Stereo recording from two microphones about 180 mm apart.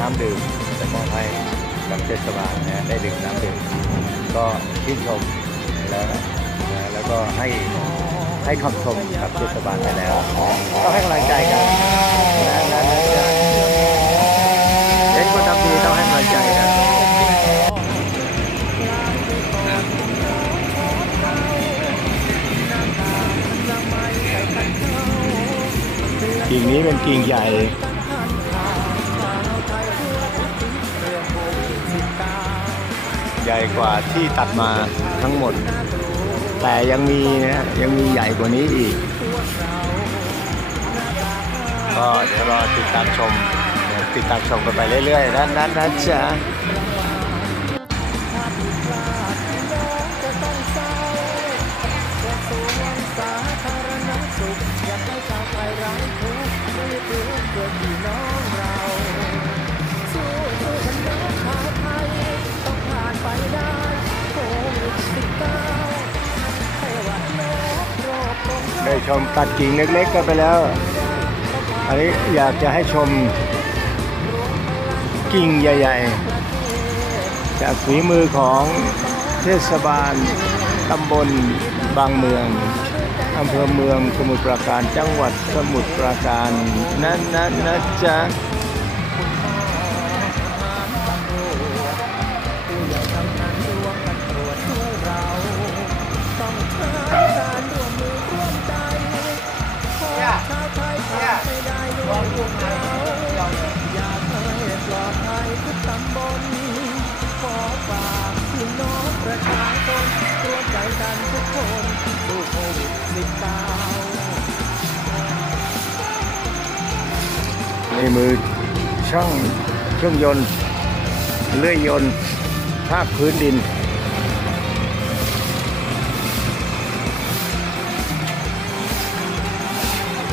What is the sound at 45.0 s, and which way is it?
Speech, 20° left (ahead or behind).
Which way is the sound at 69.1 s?
5° left (ahead or behind).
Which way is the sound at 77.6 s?
Centre (ahead or behind).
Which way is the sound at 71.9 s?
5° left (ahead or behind).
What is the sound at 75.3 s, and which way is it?
Speech, 10° left (ahead or behind).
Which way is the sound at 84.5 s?
Centre (ahead or behind).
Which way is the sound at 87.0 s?
10° left (ahead or behind).